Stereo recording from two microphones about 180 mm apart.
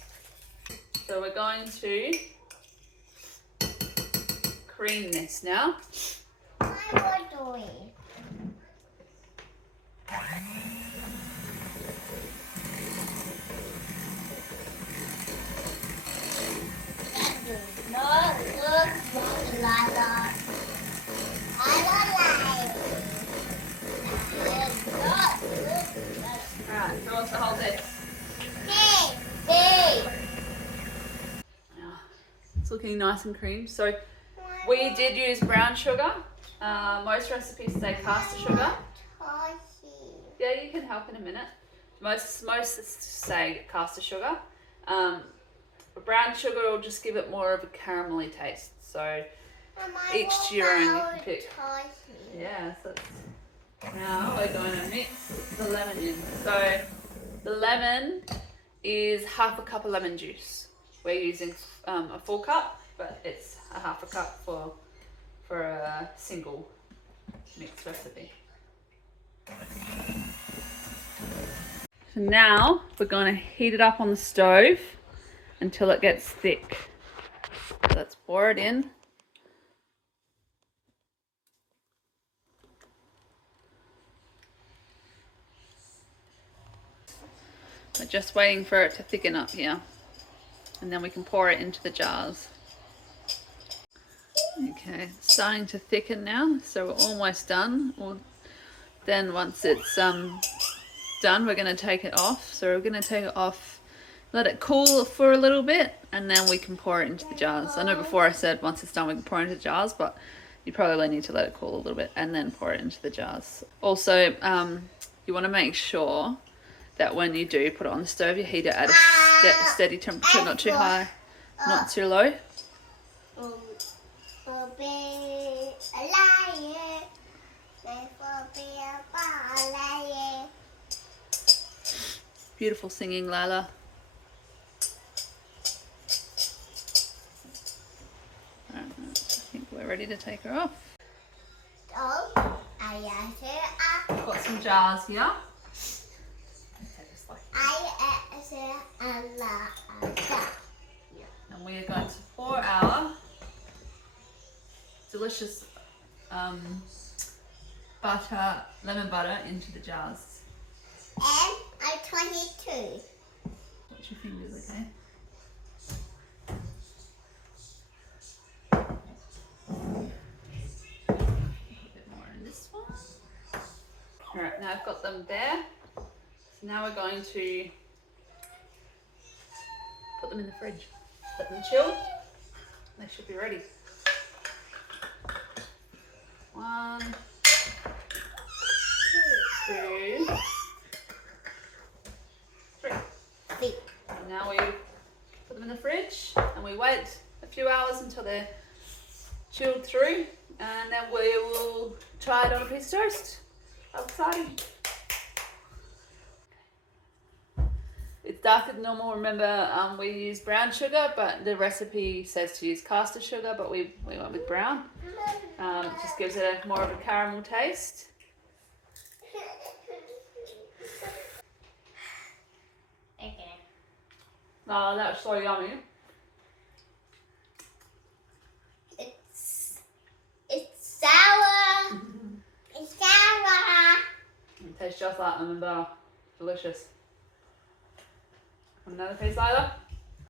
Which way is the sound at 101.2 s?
5° right (ahead or behind).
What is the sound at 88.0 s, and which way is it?
Speech, centre (ahead or behind).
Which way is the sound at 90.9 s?
5° right (ahead or behind).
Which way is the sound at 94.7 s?
5° right (ahead or behind).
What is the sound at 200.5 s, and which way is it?
A woman's voice, 15° right (ahead or behind).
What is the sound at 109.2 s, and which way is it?
Speech, centre (ahead or behind).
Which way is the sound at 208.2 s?
25° right (ahead or behind).